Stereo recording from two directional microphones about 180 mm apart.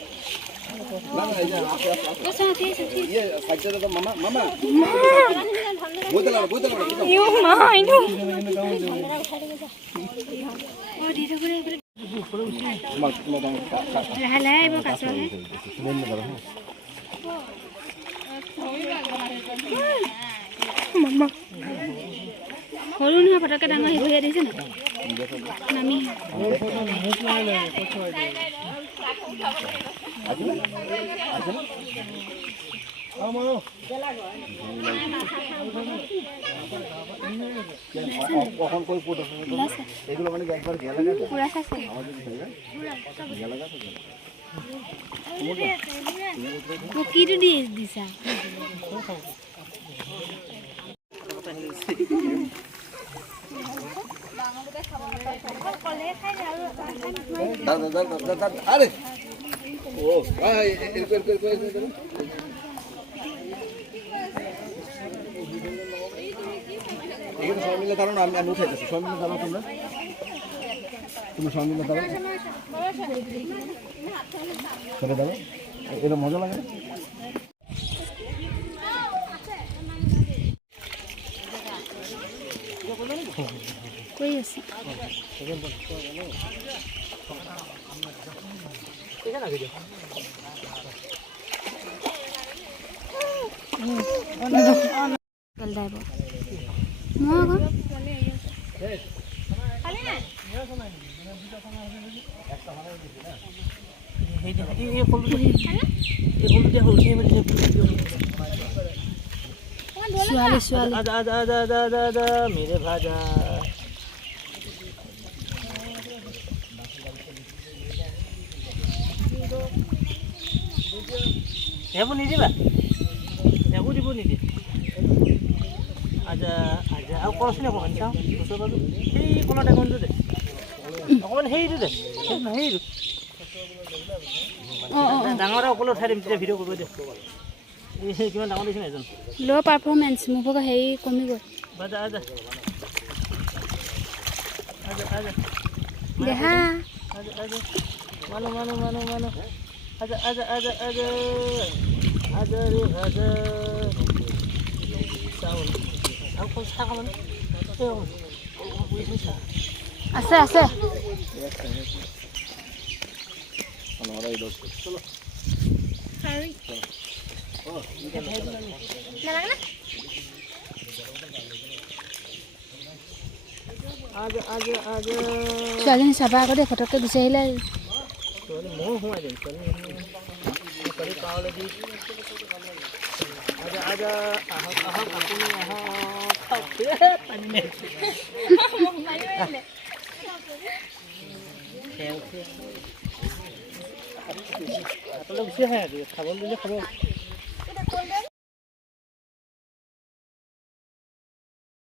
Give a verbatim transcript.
মামা ইয়ে সাইডটা তো মামা মামা বইতে লাগো বইতে লাগো ইও মা আইনো ও দিতে করে করে উঠি মা হ্যালো এই বকা চলে বন্ধ করো মামা হলো না ফটকে ডাঙৰ হি হৈ দিছে না নামি আজনা আজনা আমারো কখন কই ফটো এগুলো মানে একবার গেলা গেছে পুরা আছে আমাদের গেলা গেছে ও কি দিয়ে দিছা দাদা দাদা দাদা আরে ও ভাই এর কর কর কর এগুলো সব মিলে দাঁড়ানো আমি আমি উঠাইতেছি সব মিলে দাঁড়াও তোমরা তোমরা সব মিলে দাঁড়াও সরে দাঁড়াও এটা মজা লাগে না কই আছে এখানে আগে যাও চল যাইবো মগো খালি না নিয়া শোনা মানে দুটো খানা হবে একটা ভালো দিছি না এই যে এই ফল দিয়ে এই ফল দিয়ে হল দিয়ে মানে सुवाले सुवाले आजा आजा आजा आजा आजा आजा मेरे भाजा नेबू नहीं दिबा नेबू दिबू नहीं दे आजा आजा आ कोसने कोन चाও কোসো বাবু এই কোনটা কোন দে অকমান হেই দে না হেই ও ডাঙৰ অকল উঠাই দিম তেতিয়া ভিডিও কৰিব দে এই কিমান ডাঙৰ দিছ না এজন লো পারফরম্যান্স মুভক হেই কমি গৈ বাজা আজা আজা আজা দেহা আজা আজা মানো মানো মানো মানো আজা আজা আজা আজা আজা রে আজা সাউন্ড আও কোন ছাগল না আছে আছে আমরা এই দোষ চলো সরি ও না লাগা না আজা আজা আজা চলেন সবা করে ফটোকে বিচাইলা চলে মোহ হোয়া দেন চলে করে পাওলে দি আজা আজা আহ আহ আপনি আহ খাও পানি মে মোহ মাই হইলে খেল খেল আতলে বসে হয় খাবল দিলে খাবো এটা কোন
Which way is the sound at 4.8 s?
5° left (ahead or behind).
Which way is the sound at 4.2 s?
45° right (ahead or behind).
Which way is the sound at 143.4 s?
15° right (ahead or behind).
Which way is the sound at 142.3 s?
5° right (ahead or behind).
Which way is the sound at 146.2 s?
15° left (ahead or behind).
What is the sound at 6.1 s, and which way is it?
Speech, 45° right (ahead or behind).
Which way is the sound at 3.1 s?
40° right (ahead or behind).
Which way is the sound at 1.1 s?
25° right (ahead or behind).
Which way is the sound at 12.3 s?
30° left (ahead or behind).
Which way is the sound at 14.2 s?
65° left (ahead or behind).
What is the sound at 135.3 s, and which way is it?
Speech, 5° right (ahead or behind).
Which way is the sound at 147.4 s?
15° right (ahead or behind).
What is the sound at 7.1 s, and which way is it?
Speech, 15° left (ahead or behind).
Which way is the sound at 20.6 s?
10° left (ahead or behind).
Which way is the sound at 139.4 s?
10° left (ahead or behind).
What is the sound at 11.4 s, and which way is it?
Speech, 60° left (ahead or behind).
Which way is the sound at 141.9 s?
5° left (ahead or behind).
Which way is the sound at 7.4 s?
5° left (ahead or behind).